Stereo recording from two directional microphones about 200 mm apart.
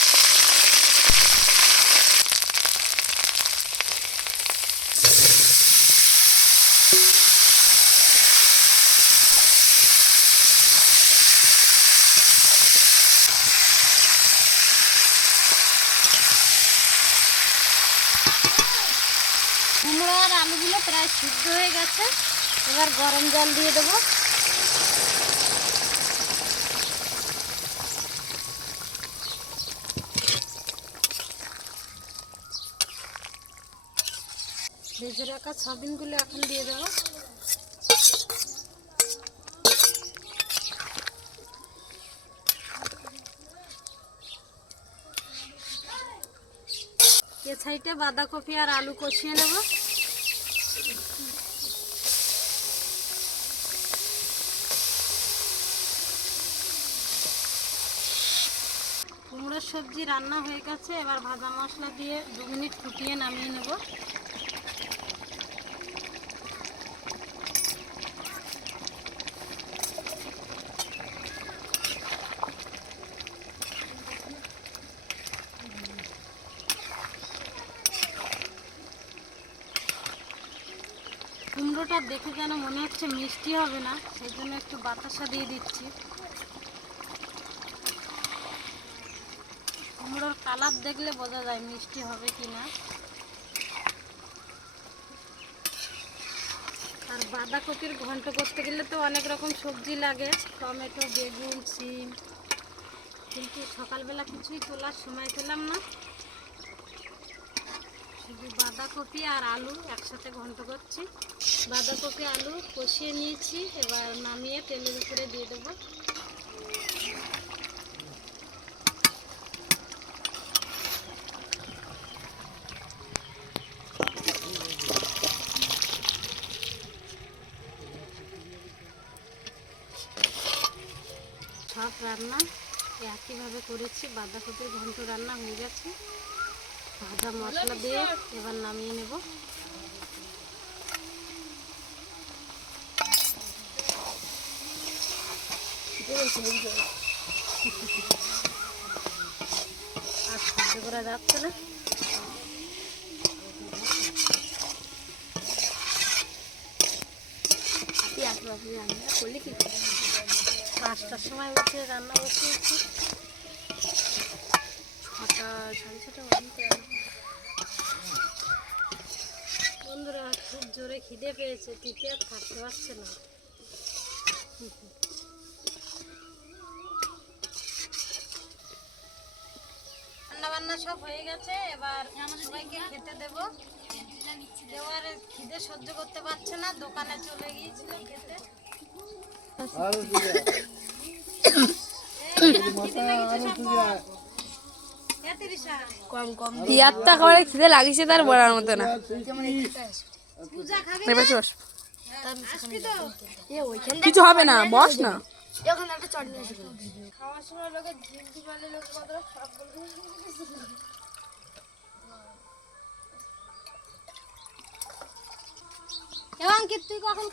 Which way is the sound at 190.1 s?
15° left (ahead or behind).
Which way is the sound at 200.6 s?
40° left (ahead or behind).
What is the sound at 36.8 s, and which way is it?
Stir, centre (ahead or behind).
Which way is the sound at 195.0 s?
40° left (ahead or behind).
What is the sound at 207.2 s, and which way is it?
Speech, 25° left (ahead or behind).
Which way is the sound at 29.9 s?
30° right (ahead or behind).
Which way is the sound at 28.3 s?
5° right (ahead or behind).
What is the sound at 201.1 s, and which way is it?
Speech, 15° right (ahead or behind).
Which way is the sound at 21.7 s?
Centre (ahead or behind).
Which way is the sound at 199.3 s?
15° right (ahead or behind).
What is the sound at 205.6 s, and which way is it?
A woman's voice, 5° left (ahead or behind).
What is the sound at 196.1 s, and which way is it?
A woman's voice, 10° left (ahead or behind).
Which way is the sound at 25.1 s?
15° right (ahead or behind).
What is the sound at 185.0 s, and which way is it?
Speech, centre (ahead or behind).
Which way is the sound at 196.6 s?
10° right (ahead or behind).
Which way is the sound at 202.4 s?
40° left (ahead or behind).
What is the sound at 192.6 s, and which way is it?
Speech, 35° left (ahead or behind).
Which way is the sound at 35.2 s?
15° right (ahead or behind).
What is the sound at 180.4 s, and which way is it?
Speech, centre (ahead or behind).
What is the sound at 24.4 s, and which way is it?
Stream, 15° right (ahead or behind).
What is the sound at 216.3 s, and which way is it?
Speech, centre (ahead or behind).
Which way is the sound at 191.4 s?
10° left (ahead or behind).